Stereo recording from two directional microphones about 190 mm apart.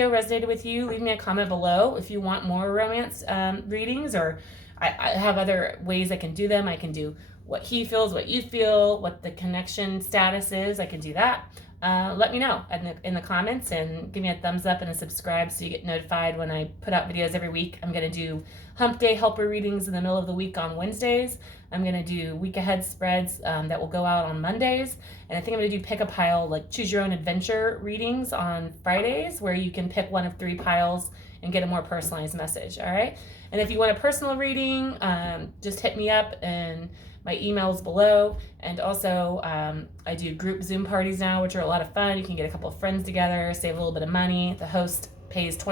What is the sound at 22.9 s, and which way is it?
Speech, 15° left (ahead or behind).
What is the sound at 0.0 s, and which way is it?
A woman's voice, 15° left (ahead or behind).